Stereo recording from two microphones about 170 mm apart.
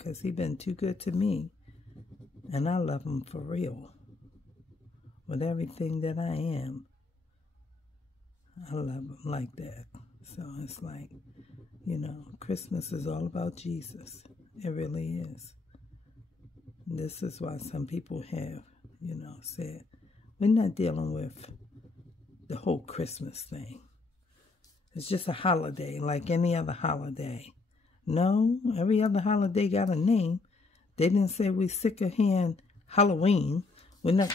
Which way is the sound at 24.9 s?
35° left (ahead or behind).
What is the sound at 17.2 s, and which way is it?
Speech, 40° left (ahead or behind).